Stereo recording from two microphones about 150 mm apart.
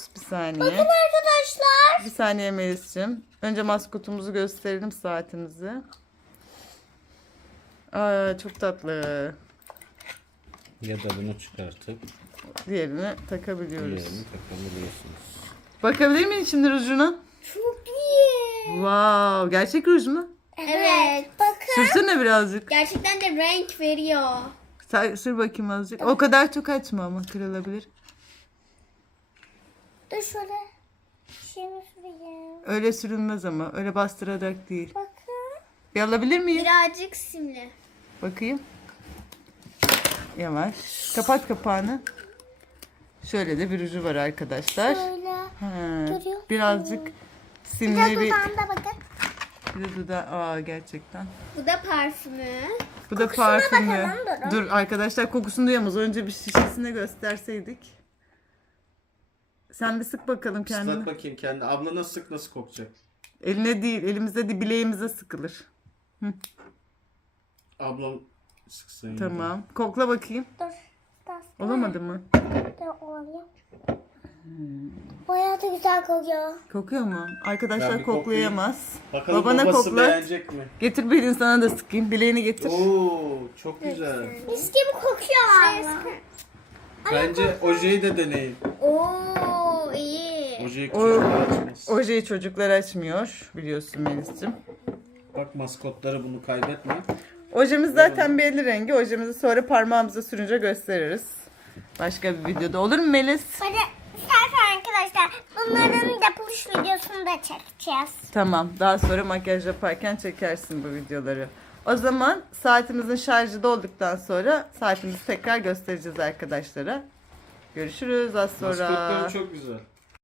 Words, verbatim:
Bir saniye. Bakın arkadaşlar. Bir saniye Melis'ciğim. Önce maskotumuzu gösterelim, saatimizi. Aa, çok tatlı. Ya da bunu çıkartıp diğerini takabiliyoruz. Diğerini takabiliyorsunuz. Bakabilir miyim şimdi rujuna? Çok iyi. Wow, gerçek ruj mu? Evet. Bakın. Sürsene birazcık. Gerçekten de renk veriyor. Sür bakayım azıcık. O kadar çok açma ama kırılabilir. Dur şöyle. Şimdi süreyim. Öyle sürülmez ama. Öyle bastırarak değil. Bakın. Bir alabilir miyim? Birazcık simli. Bakayım. Yavaş. Kapat kapağını. Şöyle de bir ruju var arkadaşlar. Şöyle. Ha, birazcık simli bir... dudağında bakın. Bir de dudağı. Aa, gerçekten. Bu da parfümü. Bu da kokusuna parfümü. Bakalım, dur arkadaşlar, kokusunu duyamaz. Önce bir şişesine gösterseydik. Sen bir sık bakalım kendine. Sık bakayım kendine. Abla nasıl sık, nasıl kokacak? Eline değil, elimizde değil, bileğimize sıkılır. Hı. Ablam sıksın. Tamam. Ya. Kokla bakayım. Dur. dur. Olamadı mı? Dur, oluyor. Hmm. Bayağı da güzel kokuyor. Kokuyor mu? Arkadaşlar koklayamaz. Bakalım babana babası kokla. Beğenecek mi? Getir birini sana da sıkayım. Bileğini getir. Oo, çok güzel. Mis gibi kokuyor. Bence ojeyi de deneyin. Oo, iyi. Ojeyi çocuklar açmaz. Ojeyi çocuklar açmıyor. Biliyorsun Melis'cim. Bak, maskotları bunu kaybetme. Ojemiz zaten belli rengi. Ojemizi sonra parmağımıza sürünce gösteririz. Başka bir videoda olur mu Melis? Hadi istersen arkadaşlar bunların yapılış videosunu da çekeceğiz. Tamam. Daha sonra makyaj yaparken çekersin bu videoları. O zaman saatimizin şarjı dolduktan sonra saatimizi tekrar göstereceğiz arkadaşlara. Görüşürüz az sonra. Maskotları çok güzel.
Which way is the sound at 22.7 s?
50° left (ahead or behind).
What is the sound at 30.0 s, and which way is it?
A child's voice, 10° left (ahead or behind).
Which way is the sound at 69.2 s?
20° left (ahead or behind).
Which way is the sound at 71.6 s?
20° left (ahead or behind).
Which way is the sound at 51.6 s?
50° left (ahead or behind).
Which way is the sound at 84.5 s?
20° right (ahead or behind).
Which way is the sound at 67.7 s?
75° right (ahead or behind).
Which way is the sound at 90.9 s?
15° right (ahead or behind).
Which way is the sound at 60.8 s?
75° right (ahead or behind).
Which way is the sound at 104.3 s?
5° right (ahead or behind).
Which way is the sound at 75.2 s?
25° left (ahead or behind).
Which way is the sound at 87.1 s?
90° right.